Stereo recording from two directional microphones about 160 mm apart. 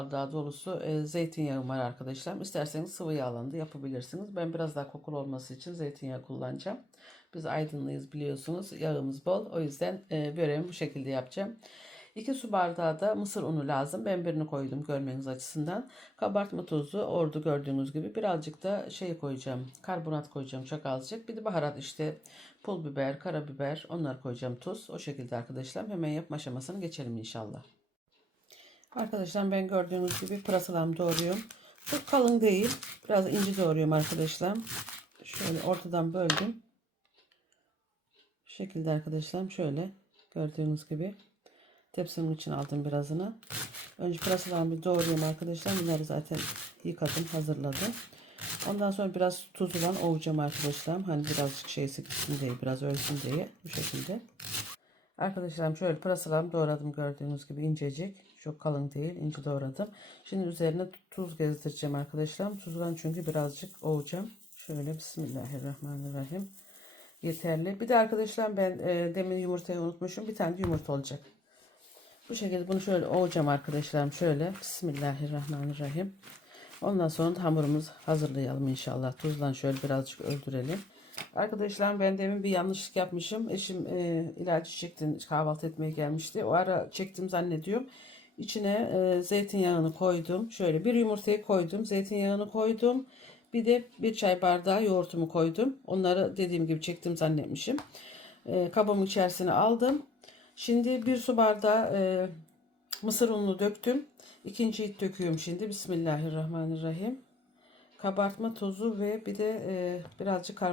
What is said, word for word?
Daha dolusu e, zeytinyağım var arkadaşlar. İsterseniz sıvı yağla da yapabilirsiniz. Ben biraz daha kokulu olması için zeytinyağı kullanacağım. Biz Aydınlıyız biliyorsunuz. Yağımız bol. O yüzden e, böreğimi bu şekilde yapacağım. iki su bardağı da mısır unu lazım. Ben birini koydum görmeniz açısından. Kabartma tozu ordu gördüğünüz gibi. Birazcık da şey koyacağım. Karbonat koyacağım çok azıcık. Bir de baharat işte pul biber, karabiber onları koyacağım. Tuz. O şekilde arkadaşlar. Hemen yapma aşamasına geçelim inşallah. Arkadaşlar ben gördüğünüz gibi pırasalarımı doğruyorum. Çok kalın değil. Biraz ince doğruyorum arkadaşlar. Şöyle ortadan böldüm. Şu şekilde arkadaşlar şöyle gördüğünüz gibi. Tepsimin için aldım birazını. Önce pırasalarımı doğruyorum arkadaşlar. Bunları zaten yıkadım, hazırladım. Ondan sonra biraz tuzla ovacağım arkadaşlar. Hani birazcık şeysi gitsin diye, biraz ölsün diye bu şekilde. Arkadaşlarım şöyle pırasalarımı doğradım gördüğünüz gibi incecik. Çok kalın değil, ince doğradım. Şimdi üzerine tuz gezdireceğim arkadaşlar. Tuzla çünkü birazcık ovacağım. Şöyle bismillahirrahmanirrahim. Yeterli. Bir de arkadaşlar ben e, demin yumurtayı unutmuşum. Bir tane de yumurta olacak. Bu şekilde bunu şöyle ovacağım arkadaşlarım. Şöyle bismillahirrahmanirrahim. Ondan sonra da hamurumuzu hazırlayalım inşallah. Tuzla şöyle birazcık öldürelim. Arkadaşlar ben demin bir yanlışlık yapmışım. Eşim e, ilacı çekti, kahvaltı etmeye gelmişti. O ara çektim zannediyorum. İçine e, zeytinyağını koydum. Şöyle bir yumurtayı koydum. Zeytinyağını koydum. Bir de bir çay bardağı yoğurtumu koydum. Onları dediğim gibi çektim zannetmişim. E, kabımın içerisine aldım. Şimdi bir su bardağı e, mısır ununu döktüm. İkinciyi döküyorum şimdi. Bismillahirrahmanirrahim. Kabartma tozu ve bir de e, birazcık karbonat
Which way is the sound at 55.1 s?
30° left (ahead or behind).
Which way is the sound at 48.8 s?
40° right (ahead or behind).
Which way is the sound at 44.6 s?
40° right (ahead or behind).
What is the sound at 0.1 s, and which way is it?
Speech, centre (ahead or behind).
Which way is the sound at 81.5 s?
50° left (ahead or behind).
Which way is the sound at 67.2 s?
25° left (ahead or behind).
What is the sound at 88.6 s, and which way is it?
Speech, 35° left (ahead or behind).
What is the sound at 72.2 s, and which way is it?
Speech, 30° left (ahead or behind).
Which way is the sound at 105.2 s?
40° left (ahead or behind).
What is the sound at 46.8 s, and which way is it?
Speech, 45° right (ahead or behind).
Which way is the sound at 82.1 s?
30° left (ahead or behind).